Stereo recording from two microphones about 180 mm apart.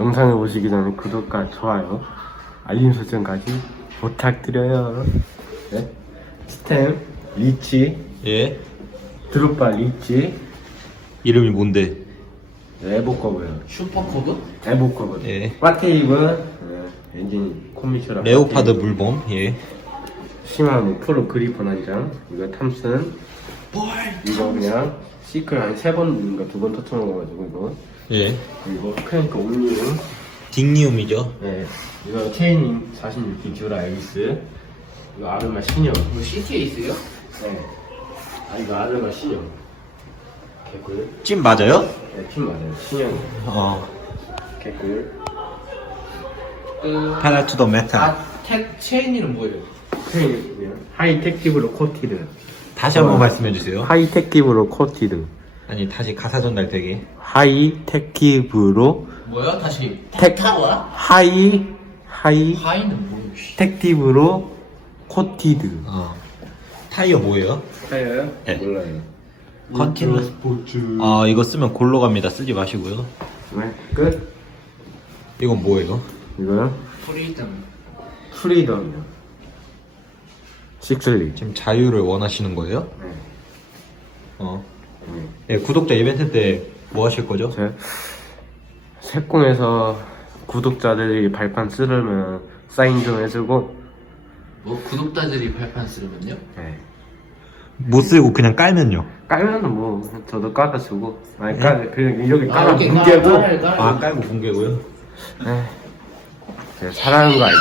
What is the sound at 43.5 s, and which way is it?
Speech, 15° left (ahead or behind).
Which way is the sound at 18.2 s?
5° left (ahead or behind).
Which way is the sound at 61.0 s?
15° left (ahead or behind).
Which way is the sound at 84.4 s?
10° left (ahead or behind).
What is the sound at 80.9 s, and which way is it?
Speech, 15° left (ahead or behind).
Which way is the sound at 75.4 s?
10° left (ahead or behind).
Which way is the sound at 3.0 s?
15° left (ahead or behind).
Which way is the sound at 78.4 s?
25° left (ahead or behind).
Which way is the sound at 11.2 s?
5° left (ahead or behind).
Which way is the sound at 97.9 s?
15° left (ahead or behind).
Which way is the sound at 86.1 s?
10° left (ahead or behind).